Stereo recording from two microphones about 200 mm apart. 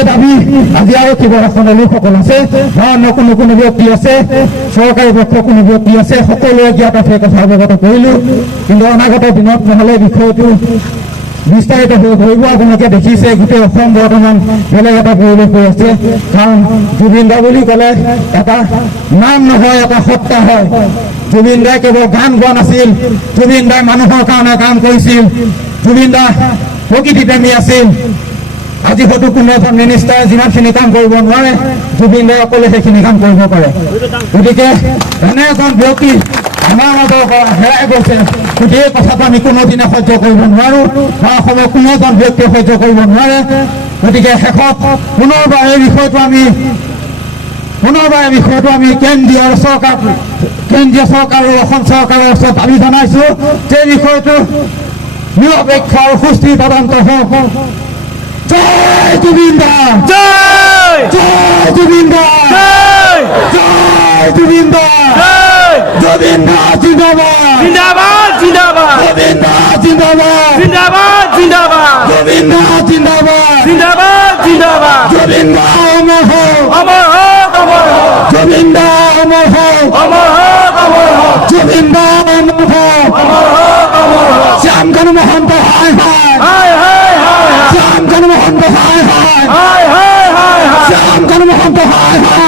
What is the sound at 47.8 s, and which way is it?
A man's voice, 55° left (ahead or behind).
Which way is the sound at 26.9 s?
50° left (ahead or behind).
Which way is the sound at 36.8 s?
50° left (ahead or behind).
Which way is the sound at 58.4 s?
50° left (ahead or behind).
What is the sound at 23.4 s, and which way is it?
A man's voice, 50° left (ahead or behind).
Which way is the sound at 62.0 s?
55° left (ahead or behind).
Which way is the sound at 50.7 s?
50° left (ahead or behind).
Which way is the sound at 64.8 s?
55° left (ahead or behind).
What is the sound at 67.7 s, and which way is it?
A man's voice, centre (ahead or behind).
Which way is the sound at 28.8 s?
55° left (ahead or behind).